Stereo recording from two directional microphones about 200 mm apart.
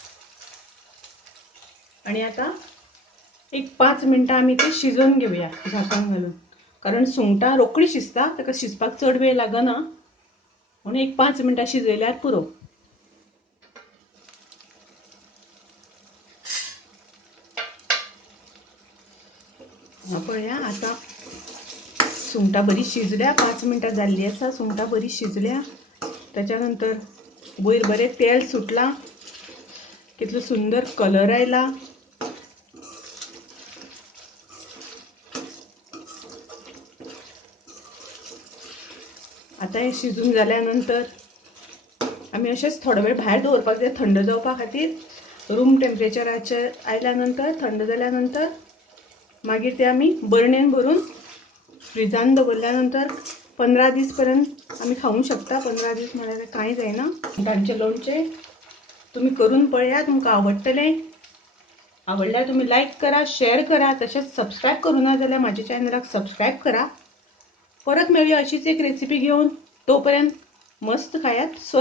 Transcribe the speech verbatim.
आणि आता एक पाच मिनटं आम्ही ते शिजवून घेऊया झाकण घालून, कारण सुंगटां रोकडी शिजता, ताका शिजपाक चड वेळ लागना, म्हणून एक पाच मिनटां शिजयल्यार पुरो. पळया आता सुंगटां बरी शिजल्या, पाच मिनटां जाल्ली आसा, सुंगटां बरी शिजल्या. त्याच्यानंतर वयर बरें तेल सुटला, कितलो सुंदर कलर आयला. आता हे शिजून जाल्यानंतर आमी अशेंच थोडो वेळ भायर दवरपाक जाय थंड जावपा खातीर. रूम टेम्परेचराचेर आयल्यानंतर थंड जाल्यानंतर मागीर ते आमी बरणेन भरून फ्रिजान दवरल्यानंतर पंदरा दीस पर्यंत आमी खावंक शकता. पंदरा दीस म्हळ्यार कांय जायना. सुंगटांचें लोणचें तुम्ही करून पळया, तुमकां आवडटलें. आवडल्यार तुम्ही लायक करा, शेअर करा, तशेंच सबस्क्रायब करूना जाल्यार म्हाज्या चॅनलाक सबस्क्रायब करा. परत मेळुया अशीच एक रेसिपी घेऊन. तोपर्यंत मस्त खायात.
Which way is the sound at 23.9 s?
35° left (ahead or behind).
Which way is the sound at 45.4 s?
35° left (ahead or behind).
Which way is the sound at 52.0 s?
35° left (ahead or behind).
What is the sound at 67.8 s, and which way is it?
Speech, 40° left (ahead or behind).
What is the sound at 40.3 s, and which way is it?
Speech, 40° left (ahead or behind).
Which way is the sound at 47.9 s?
40° left (ahead or behind).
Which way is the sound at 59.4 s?
40° left (ahead or behind).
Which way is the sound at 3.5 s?
30° left (ahead or behind).